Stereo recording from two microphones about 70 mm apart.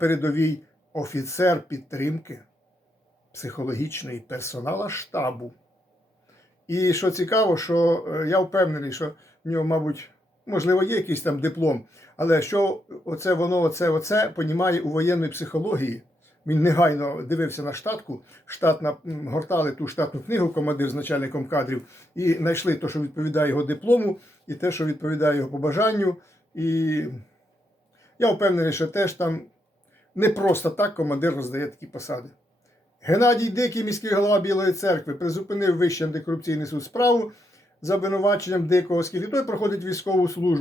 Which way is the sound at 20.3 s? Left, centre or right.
Left.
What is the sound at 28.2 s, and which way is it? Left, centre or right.
A man's voice, left.